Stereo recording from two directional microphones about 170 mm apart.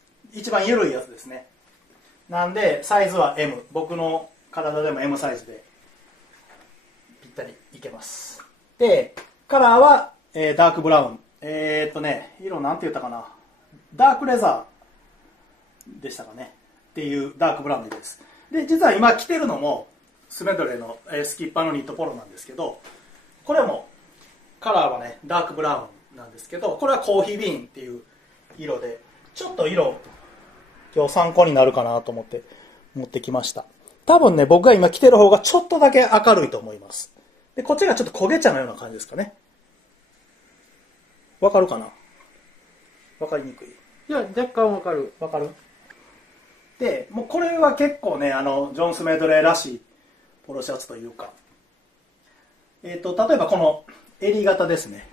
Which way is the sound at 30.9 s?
20° left (ahead or behind).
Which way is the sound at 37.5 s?
10° left (ahead or behind).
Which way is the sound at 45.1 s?
15° right (ahead or behind).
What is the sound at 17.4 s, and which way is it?
Speech, 15° left (ahead or behind).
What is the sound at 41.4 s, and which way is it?
Speech, 25° left (ahead or behind).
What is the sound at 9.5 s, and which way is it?
Speech, 30° left (ahead or behind).